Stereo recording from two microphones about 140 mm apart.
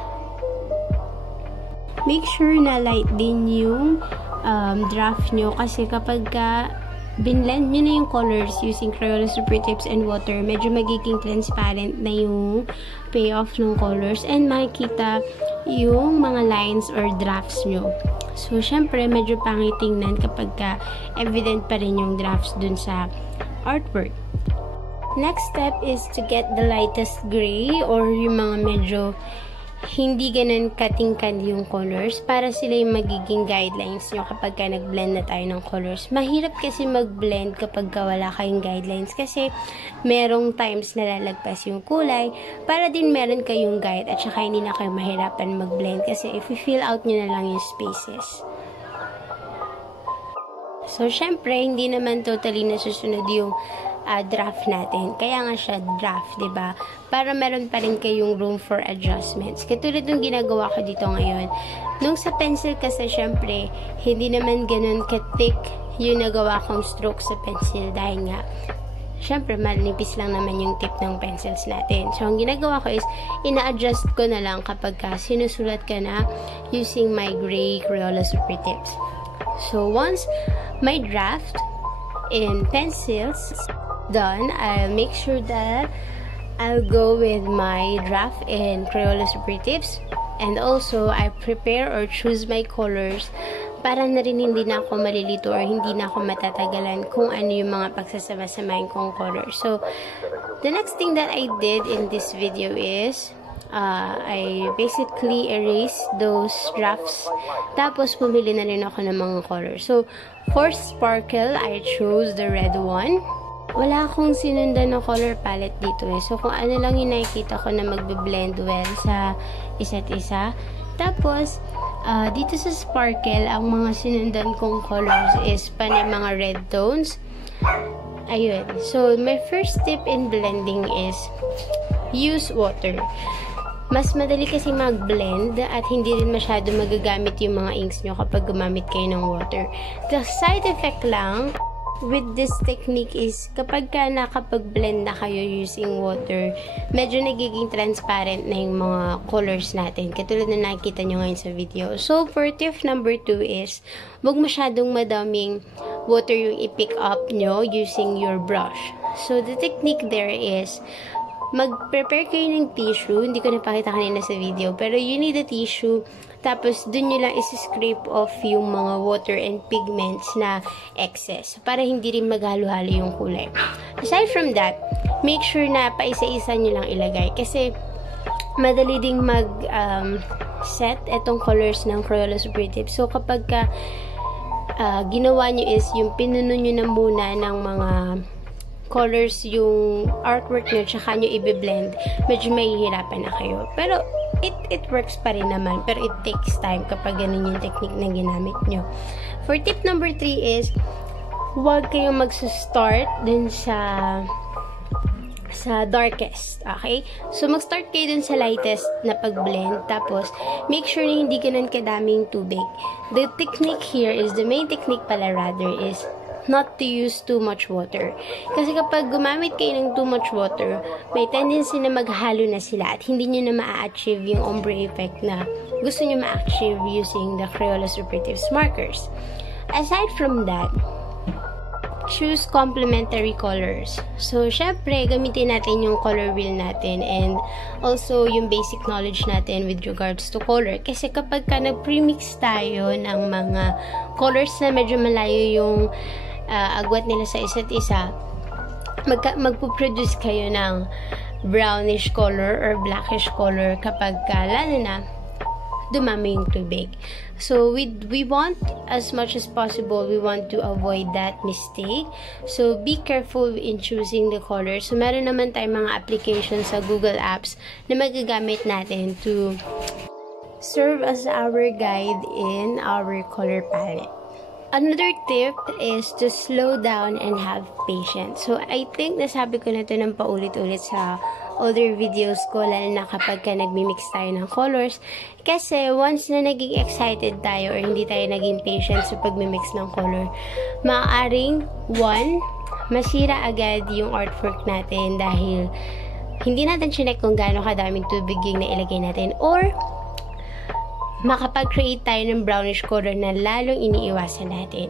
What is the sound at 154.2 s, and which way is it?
A woman's voice, 5° right (ahead or behind).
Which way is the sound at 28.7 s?
10° right (ahead or behind).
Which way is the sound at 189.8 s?
10° left (ahead or behind).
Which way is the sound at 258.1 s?
5° right (ahead or behind).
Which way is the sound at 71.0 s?
10° right (ahead or behind).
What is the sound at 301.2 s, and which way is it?
A woman's voice, centre (ahead or behind).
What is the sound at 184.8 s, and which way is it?
A woman's voice, 10° right (ahead or behind).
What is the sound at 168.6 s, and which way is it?
Speech, 5° left (ahead or behind).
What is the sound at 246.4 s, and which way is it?
Speech, 5° right (ahead or behind).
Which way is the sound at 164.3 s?
5° right (ahead or behind).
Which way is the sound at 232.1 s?
15° right (ahead or behind).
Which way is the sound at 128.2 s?
10° right (ahead or behind).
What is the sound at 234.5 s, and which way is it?
Speech, centre (ahead or behind).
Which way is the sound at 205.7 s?
15° right (ahead or behind).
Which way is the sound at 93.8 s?
10° right (ahead or behind).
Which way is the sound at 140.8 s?
10° right (ahead or behind).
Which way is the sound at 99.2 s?
10° right (ahead or behind).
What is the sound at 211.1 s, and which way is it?
A woman's voice, 5° right (ahead or behind).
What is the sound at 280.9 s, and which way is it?
Speech, 30° right (ahead or behind).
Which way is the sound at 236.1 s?
5° right (ahead or behind).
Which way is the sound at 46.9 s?
5° right (ahead or behind).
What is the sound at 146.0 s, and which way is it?
Speech, 15° right (ahead or behind).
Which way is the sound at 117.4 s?
10° right (ahead or behind).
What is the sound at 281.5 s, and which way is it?
Speech, 15° right (ahead or behind).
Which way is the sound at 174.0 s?
5° right (ahead or behind).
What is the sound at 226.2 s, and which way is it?
Speech, 15° right (ahead or behind).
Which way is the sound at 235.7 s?
10° left (ahead or behind).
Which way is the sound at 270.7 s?
20° right (ahead or behind).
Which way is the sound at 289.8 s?
Centre (ahead or behind).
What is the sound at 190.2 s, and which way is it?
A woman's voice, 10° right (ahead or behind).